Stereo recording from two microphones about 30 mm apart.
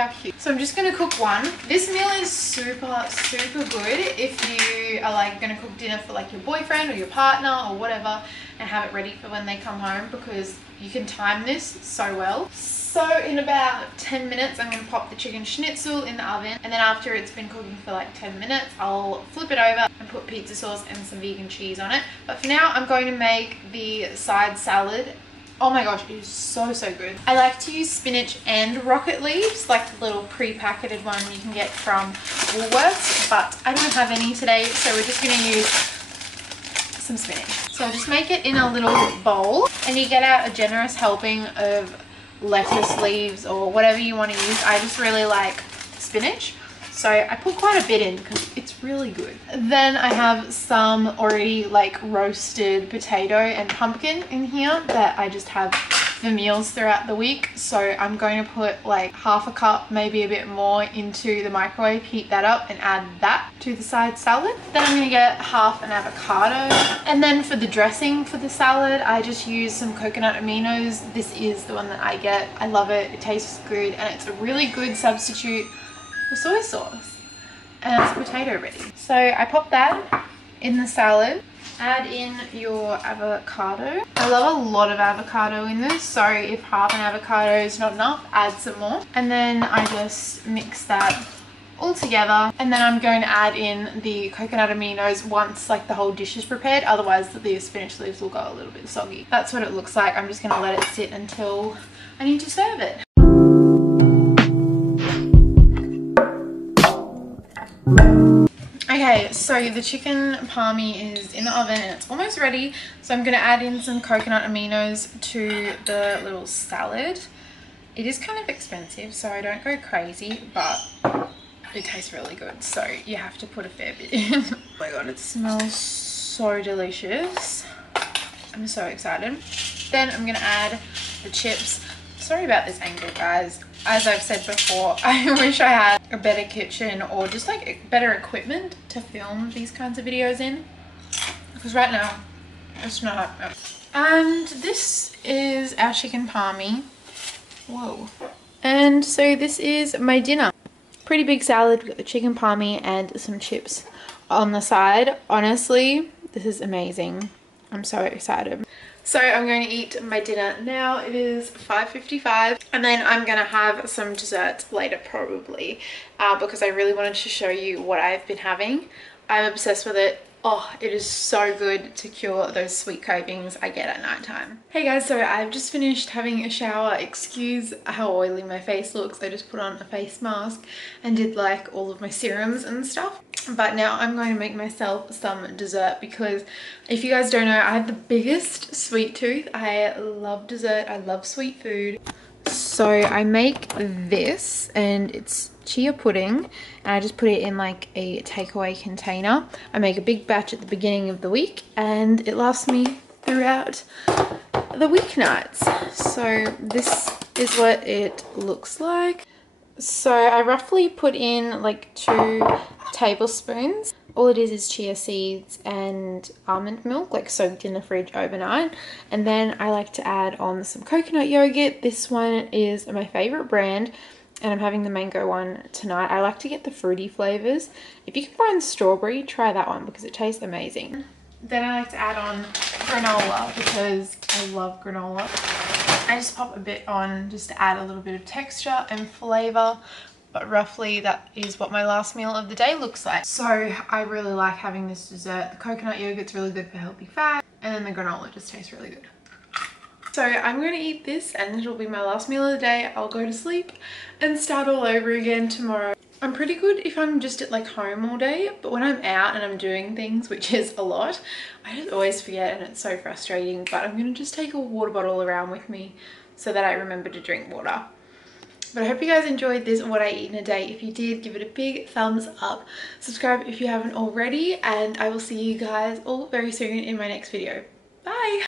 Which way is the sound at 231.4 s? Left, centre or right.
Centre.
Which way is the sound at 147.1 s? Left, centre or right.
Centre.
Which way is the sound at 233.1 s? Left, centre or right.
Right.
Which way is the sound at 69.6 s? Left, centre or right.
Centre.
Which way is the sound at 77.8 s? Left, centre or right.
Centre.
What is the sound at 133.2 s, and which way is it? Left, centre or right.
Speech, centre.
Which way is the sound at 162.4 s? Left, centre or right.
Centre.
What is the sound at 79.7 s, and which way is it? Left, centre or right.
Chopping, centre.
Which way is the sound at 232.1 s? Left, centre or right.
Centre.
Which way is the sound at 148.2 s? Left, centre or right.
Centre.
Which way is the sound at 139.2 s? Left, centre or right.
Centre.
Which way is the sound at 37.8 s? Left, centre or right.
Centre.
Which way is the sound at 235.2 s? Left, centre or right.
Right.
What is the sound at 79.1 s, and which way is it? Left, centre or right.
A woman's voice, centre.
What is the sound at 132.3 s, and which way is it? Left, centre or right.
Speech, centre.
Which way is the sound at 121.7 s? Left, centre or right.
Centre.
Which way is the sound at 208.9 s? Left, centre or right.
Centre.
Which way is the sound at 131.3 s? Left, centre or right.
Centre.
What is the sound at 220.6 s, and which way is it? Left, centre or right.
Speech, centre.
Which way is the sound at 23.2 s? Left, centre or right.
Centre.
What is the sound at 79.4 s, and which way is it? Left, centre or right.
A woman's voice, centre.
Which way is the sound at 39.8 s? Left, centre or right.
Centre.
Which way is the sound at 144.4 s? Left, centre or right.
Centre.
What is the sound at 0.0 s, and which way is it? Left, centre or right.
A woman's voice, centre.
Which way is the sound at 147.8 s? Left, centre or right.
Centre.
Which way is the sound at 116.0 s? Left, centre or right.
Centre.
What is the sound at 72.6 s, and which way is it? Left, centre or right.
A woman's voice, centre.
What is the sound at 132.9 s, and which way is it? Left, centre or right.
Speech, centre.